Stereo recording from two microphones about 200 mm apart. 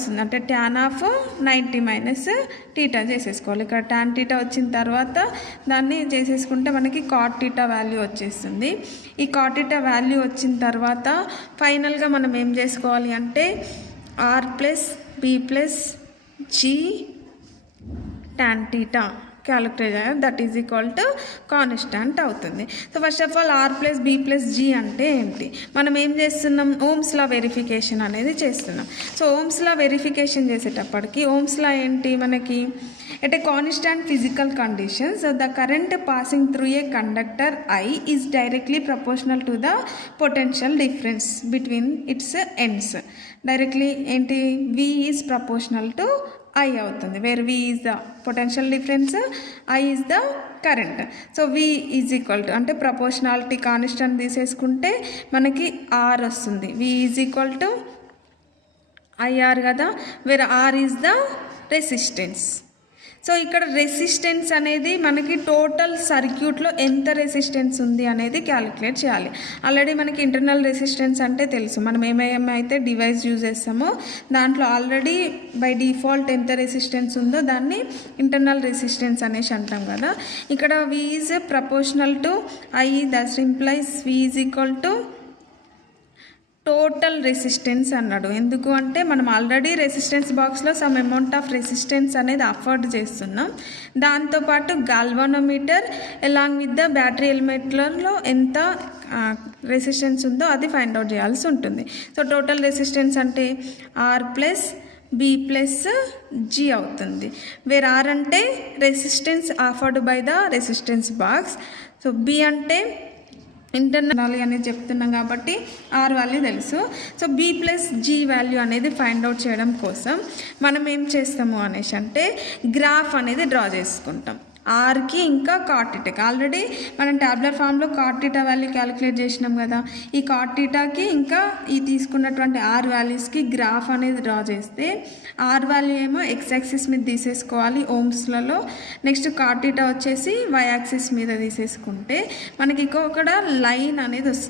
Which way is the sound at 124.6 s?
75° left (ahead or behind).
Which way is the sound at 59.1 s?
55° left (ahead or behind).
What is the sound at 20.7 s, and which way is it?
A woman's voice, 70° left (ahead or behind).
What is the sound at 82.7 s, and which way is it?
A woman's voice, 65° left (ahead or behind).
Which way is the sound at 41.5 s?
45° left (ahead or behind).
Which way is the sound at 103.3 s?
70° left (ahead or behind).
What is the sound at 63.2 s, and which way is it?
A woman's voice, 60° left (ahead or behind).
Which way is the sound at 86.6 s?
65° left (ahead or behind).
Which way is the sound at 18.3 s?
70° left (ahead or behind).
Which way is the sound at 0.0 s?
65° left (ahead or behind).